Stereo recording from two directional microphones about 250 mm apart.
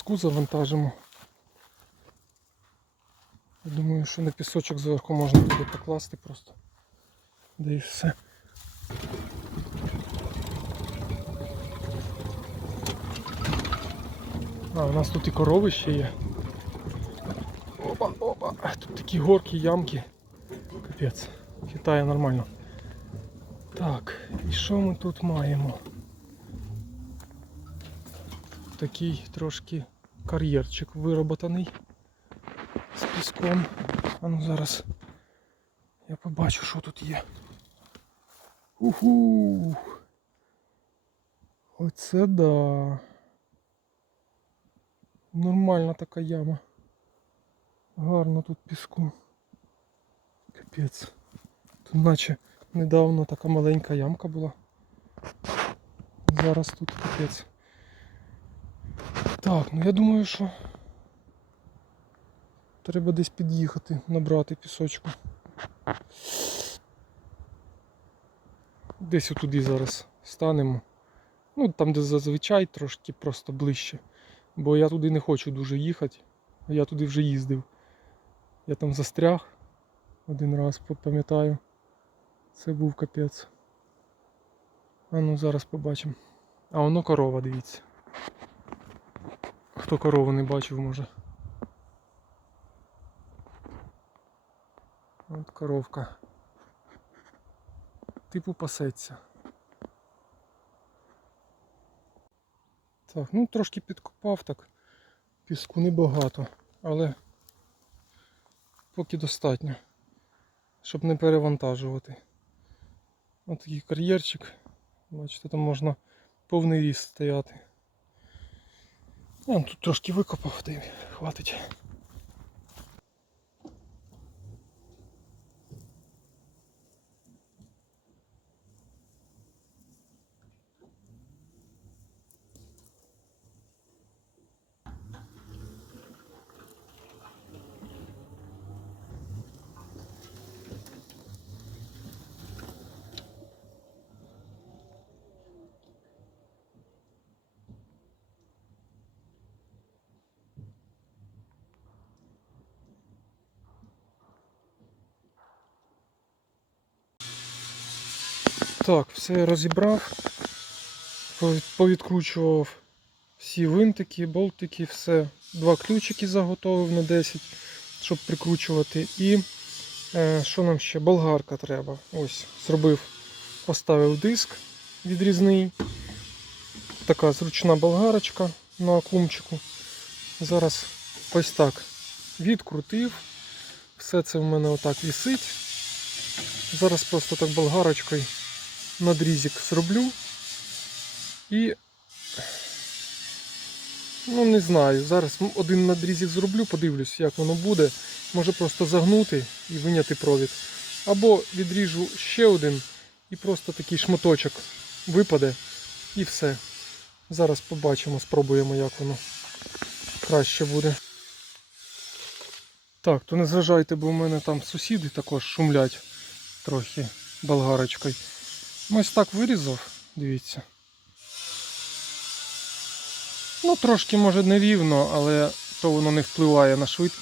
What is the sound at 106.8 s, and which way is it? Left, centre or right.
Speech, centre.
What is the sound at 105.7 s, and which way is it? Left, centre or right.
Speech, right.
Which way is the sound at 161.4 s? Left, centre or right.
Centre.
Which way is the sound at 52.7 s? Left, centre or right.
Right.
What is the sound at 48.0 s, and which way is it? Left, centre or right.
Speech, right.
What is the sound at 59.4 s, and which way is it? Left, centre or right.
Speech, centre.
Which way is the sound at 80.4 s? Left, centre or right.
Centre.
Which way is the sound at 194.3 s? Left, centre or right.
Centre.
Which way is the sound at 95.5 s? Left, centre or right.
Centre.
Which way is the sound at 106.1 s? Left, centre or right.
Centre.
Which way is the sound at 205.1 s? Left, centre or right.
Centre.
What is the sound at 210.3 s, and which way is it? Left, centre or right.
Speech, centre.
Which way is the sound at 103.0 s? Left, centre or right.
Centre.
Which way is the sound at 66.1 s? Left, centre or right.
Centre.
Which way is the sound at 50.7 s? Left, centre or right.
Right.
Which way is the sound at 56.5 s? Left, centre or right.
Centre.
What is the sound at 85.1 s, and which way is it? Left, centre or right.
Speech, centre.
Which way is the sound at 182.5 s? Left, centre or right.
Centre.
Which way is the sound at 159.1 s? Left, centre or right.
Centre.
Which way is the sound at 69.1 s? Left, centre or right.
Centre.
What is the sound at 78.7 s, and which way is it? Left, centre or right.
Speech, centre.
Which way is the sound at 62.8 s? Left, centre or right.
Right.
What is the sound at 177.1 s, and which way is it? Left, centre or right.
Speech, centre.